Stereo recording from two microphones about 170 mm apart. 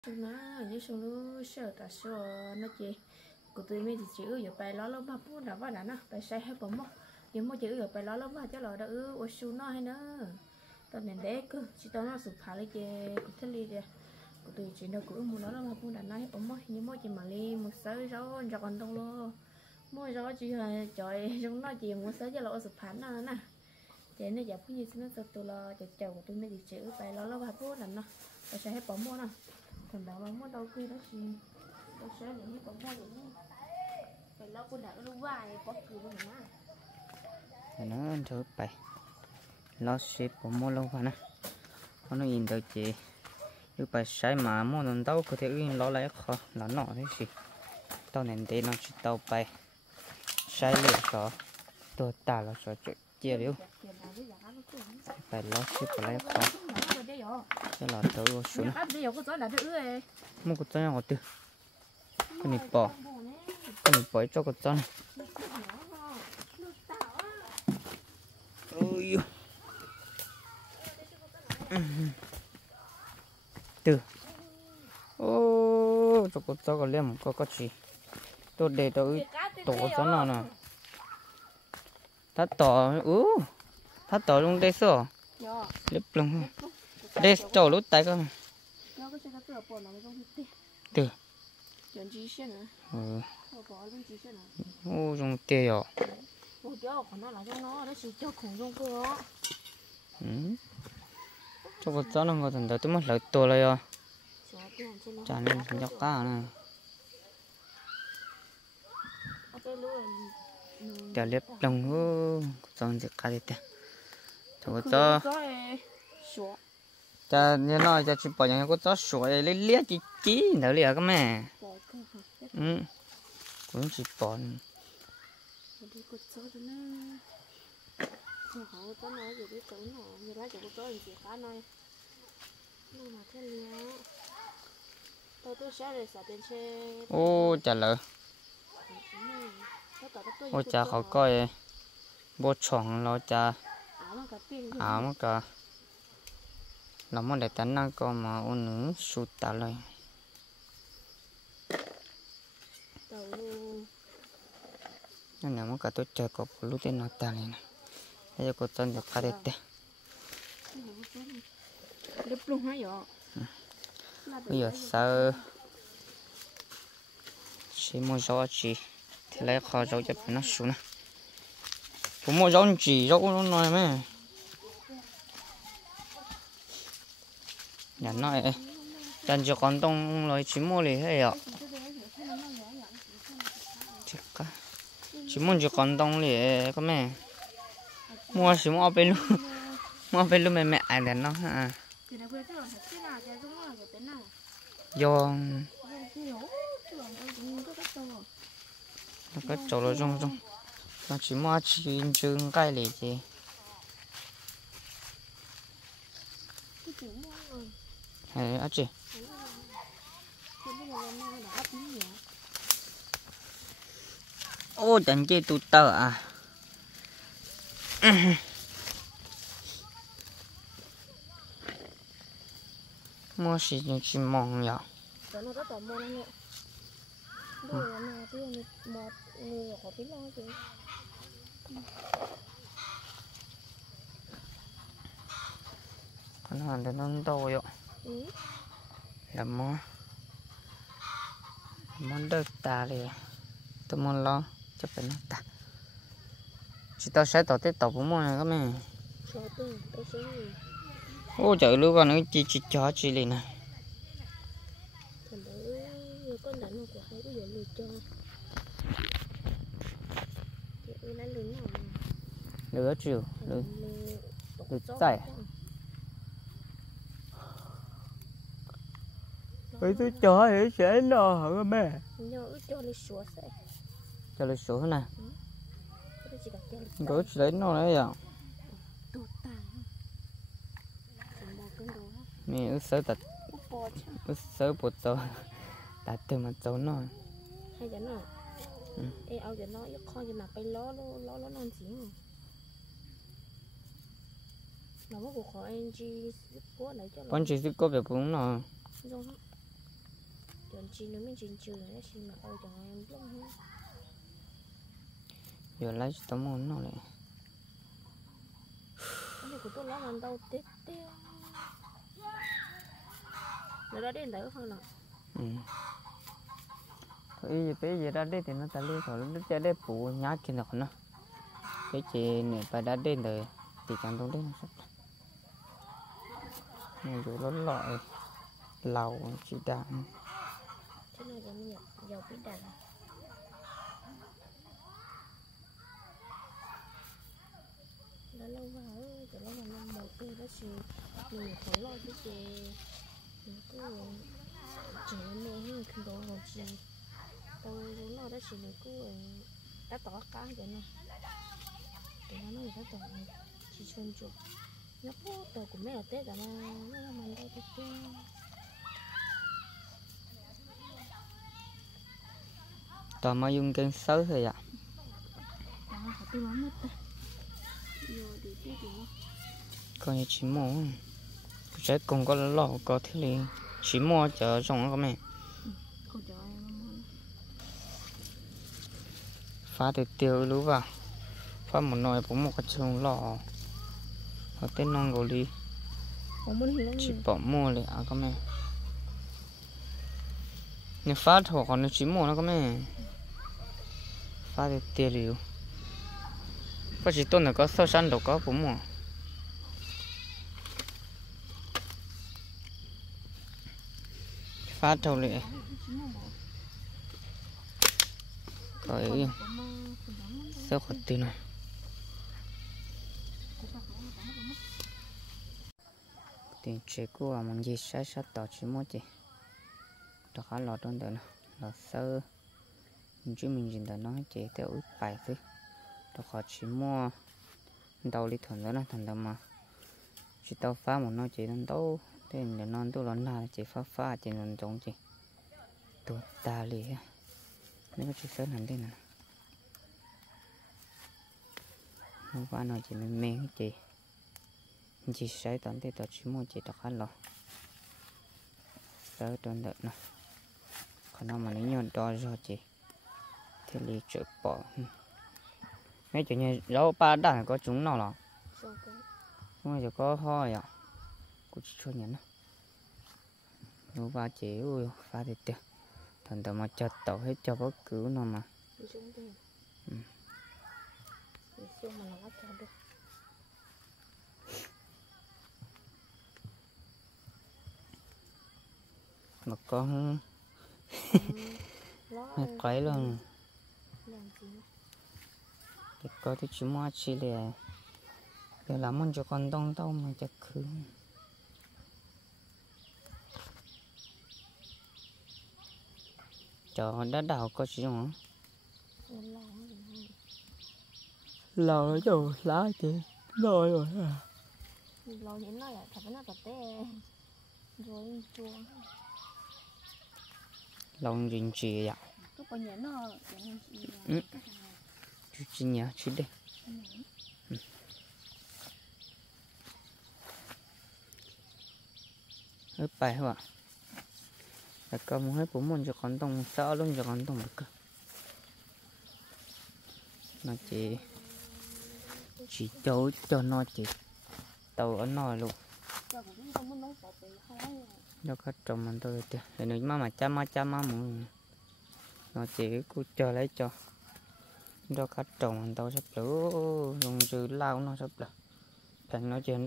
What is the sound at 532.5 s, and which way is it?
Speech, 5° left (ahead or behind).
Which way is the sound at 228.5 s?
10° right (ahead or behind).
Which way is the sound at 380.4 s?
10° left (ahead or behind).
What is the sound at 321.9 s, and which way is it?
Speech, 5° right (ahead or behind).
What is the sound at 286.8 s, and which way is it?
Speech, centre (ahead or behind).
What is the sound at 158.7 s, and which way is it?
Speech, 10° right (ahead or behind).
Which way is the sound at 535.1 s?
Centre (ahead or behind).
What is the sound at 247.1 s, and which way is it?
Speech, 10° right (ahead or behind).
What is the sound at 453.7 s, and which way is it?
Speech, centre (ahead or behind).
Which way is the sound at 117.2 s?
20° right (ahead or behind).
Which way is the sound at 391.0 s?
15° right (ahead or behind).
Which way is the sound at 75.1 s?
5° left (ahead or behind).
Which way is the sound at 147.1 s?
Centre (ahead or behind).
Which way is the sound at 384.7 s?
Centre (ahead or behind).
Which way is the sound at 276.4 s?
Centre (ahead or behind).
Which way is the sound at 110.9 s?
15° right (ahead or behind).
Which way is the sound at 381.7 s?
15° right (ahead or behind).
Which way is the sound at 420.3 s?
5° right (ahead or behind).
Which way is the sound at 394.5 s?
15° right (ahead or behind).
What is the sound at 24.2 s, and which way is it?
Speech, 5° right (ahead or behind).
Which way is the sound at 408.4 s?
10° right (ahead or behind).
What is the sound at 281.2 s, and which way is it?
Wild animals, 15° right (ahead or behind).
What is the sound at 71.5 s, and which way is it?
Basketball bounce, 5° left (ahead or behind).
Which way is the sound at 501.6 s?
15° right (ahead or behind).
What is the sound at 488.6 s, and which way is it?
Speech, 25° right (ahead or behind).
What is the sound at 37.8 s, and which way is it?
Speech, 5° right (ahead or behind).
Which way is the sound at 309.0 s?
Centre (ahead or behind).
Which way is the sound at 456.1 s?
10° left (ahead or behind).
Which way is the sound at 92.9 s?
20° left (ahead or behind).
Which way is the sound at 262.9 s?
5° left (ahead or behind).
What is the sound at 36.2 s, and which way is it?
Speech, centre (ahead or behind).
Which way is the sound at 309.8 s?
10° right (ahead or behind).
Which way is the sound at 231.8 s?
15° right (ahead or behind).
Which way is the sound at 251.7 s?
5° left (ahead or behind).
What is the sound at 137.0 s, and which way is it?
Speech, centre (ahead or behind).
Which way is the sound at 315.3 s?
Centre (ahead or behind).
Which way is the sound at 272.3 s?
Centre (ahead or behind).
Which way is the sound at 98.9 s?
10° right (ahead or behind).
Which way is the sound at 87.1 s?
25° right (ahead or behind).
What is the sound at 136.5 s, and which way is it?
Speech, 15° right (ahead or behind).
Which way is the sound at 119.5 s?
10° right (ahead or behind).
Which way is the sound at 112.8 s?
15° right (ahead or behind).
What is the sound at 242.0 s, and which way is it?
Speech, centre (ahead or behind).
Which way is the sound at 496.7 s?
Centre (ahead or behind).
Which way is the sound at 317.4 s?
20° left (ahead or behind).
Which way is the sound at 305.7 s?
Centre (ahead or behind).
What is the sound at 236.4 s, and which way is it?
Speech, 25° left (ahead or behind).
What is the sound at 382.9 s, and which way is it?
Speech, centre (ahead or behind).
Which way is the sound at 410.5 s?
25° right (ahead or behind).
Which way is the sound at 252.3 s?
15° right (ahead or behind).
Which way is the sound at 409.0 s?
20° right (ahead or behind).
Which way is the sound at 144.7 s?
10° right (ahead or behind).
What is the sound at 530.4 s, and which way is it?
Speech, centre (ahead or behind).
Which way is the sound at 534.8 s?
10° left (ahead or behind).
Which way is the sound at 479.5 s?
Centre (ahead or behind).